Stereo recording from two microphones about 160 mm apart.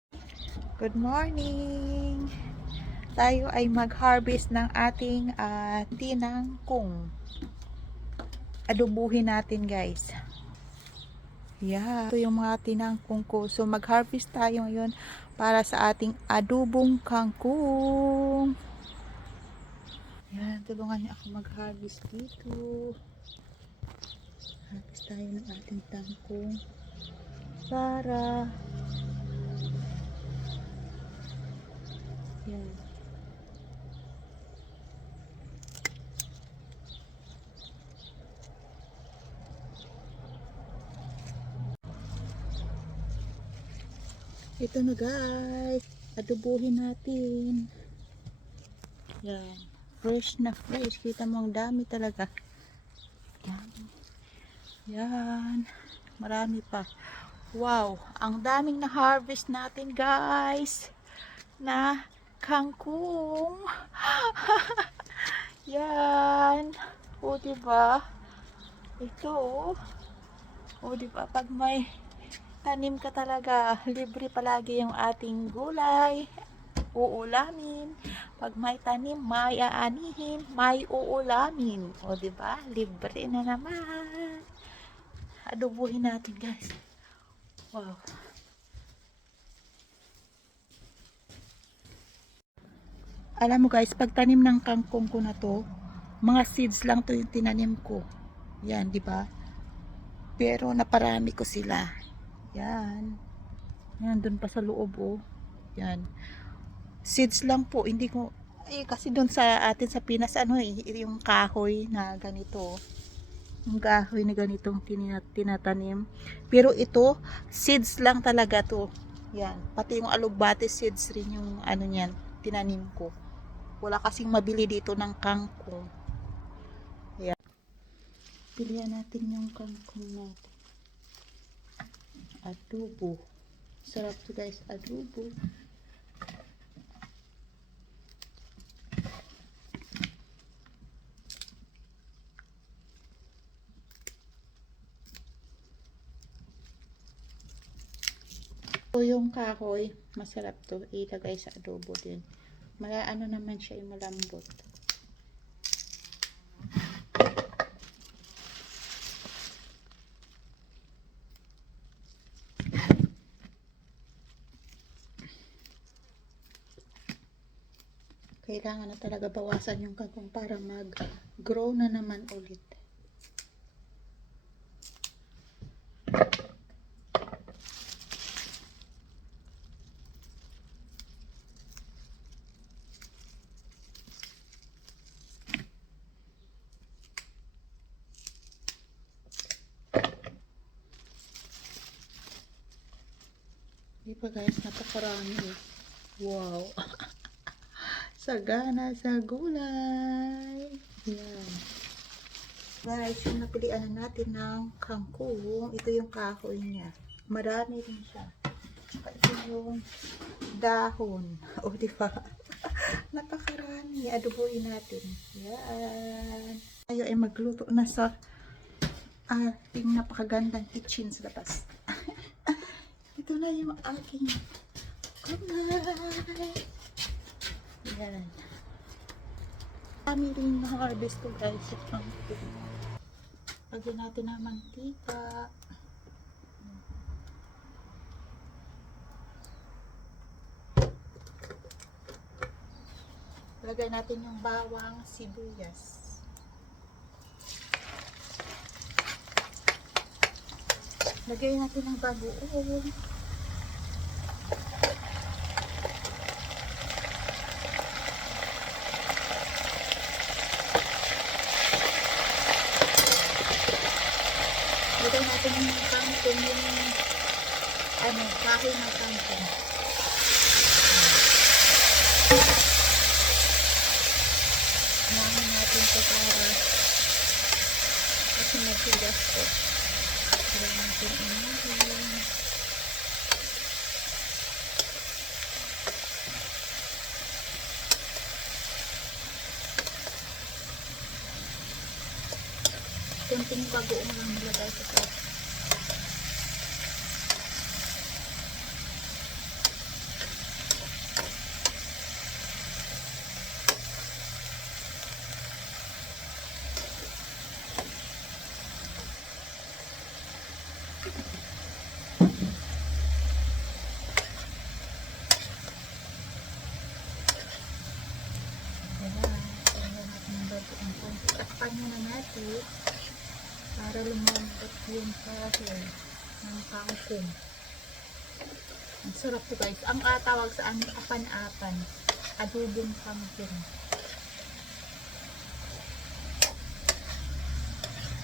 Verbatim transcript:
Good morning! Tayo ay mag-harvest ng ating uh, tinangkong. Adubuhin natin, guys. Yeah, ito yung mga tinangkong ko. So mag-harvest tayo ngayon para sa ating adubong kangkong. Yan, tulungan niyo ako mag-harvest dito. Harvest tayo ng ating tangkong para yan. Ito na, guys. Adubuhin natin. Yan. Fresh na fresh. Kita mo ang dami talaga. Yan. Yan. Marami pa. Wow. Ang daming na-harvest natin, guys. Na kangkong. Yan. O, diba? Ito, o. O, diba? Pag may tanim ka talaga, libre palagi yung ating gulay. Uulamin. Pag may tanim, may aanihin, may uulamin. O, diba? Libre na naman. Adubuhin natin, guys. Wow. Alam mo, guys, pag tanim ng kangkong ko na to, mga seeds lang to yung tinanim ko. Yan, diba? Pero naparami ko sila. Yan. Yan, dun pa sa loob, oh. Yan. Seeds lang po, hindi ko, eh, kasi dun sa atin sa Pinas, ano eh, yung kahoy na ganito. Yung kahoy na ganitong tinatanim. Pero ito, seeds lang talaga to. Yan. Pati yung alugbate seeds rin yung, ano yan, tinanim ko. Wala kasing mabili dito ng kangkong. Yan. Pilihan natin yung kangkong natin. Adobo. Sarap to, guys, adobo. So yung kahoy, masarap to ilagay sa adobo din. Mala ano naman siya, yung malambot. Kailangan na talaga bawasan yung kangkong para mag-grow na naman ulit. Di pa guys, napakarami. Wow. Sagana sa gulay. Yan. Guys, yung napilian na natin ng kangkong, ito yung kahoy niya. Marami rin siya. Tsaka ito yung dahon. O, diba? Napakarami. Adobohin natin. Yan. Tayo ay magluto na sa ating napakagandang kitchen sa labas. Ito na yung aking gulay. Yan. Kami rin na-harvest ko guys. Lagyan natin ng mantika. Lagyan natin yung bawang sibuyas. Lagyan natin ng bagoong. Lagyan natin yung kangkong, yung ano, kahoy ng kangkong. Namin natin ito para kasi nagsigas ko. Lagyan natin inahin. Kunting bagoong lang nilagay ko ito. Takpan muna natin para lumambot yung kahoy ng kangkong. Ang sarap to guys. Ang tawag sa amin apan-apan. Adobong kangkong.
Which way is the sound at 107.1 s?
15° left (ahead or behind).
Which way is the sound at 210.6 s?
15° left (ahead or behind).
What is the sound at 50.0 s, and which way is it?
Speech, 25° left (ahead or behind).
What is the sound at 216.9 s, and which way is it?
Speech, 5° left (ahead or behind).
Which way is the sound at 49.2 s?
40° left (ahead or behind).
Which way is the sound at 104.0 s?
10° left (ahead or behind).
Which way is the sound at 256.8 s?
5° right (ahead or behind).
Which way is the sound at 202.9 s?
15° left (ahead or behind).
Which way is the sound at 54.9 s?
10° left (ahead or behind).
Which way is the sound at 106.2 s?
15° left (ahead or behind).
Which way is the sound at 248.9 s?
5° left (ahead or behind).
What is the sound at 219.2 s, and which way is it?
Speech, 15° left (ahead or behind).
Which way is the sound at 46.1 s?
25° left (ahead or behind).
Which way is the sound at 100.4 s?
20° left (ahead or behind).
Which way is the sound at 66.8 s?
5° left (ahead or behind).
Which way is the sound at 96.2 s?
10° left (ahead or behind).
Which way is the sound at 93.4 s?
10° left (ahead or behind).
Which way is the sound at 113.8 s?
15° left (ahead or behind).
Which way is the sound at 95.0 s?
Centre (ahead or behind).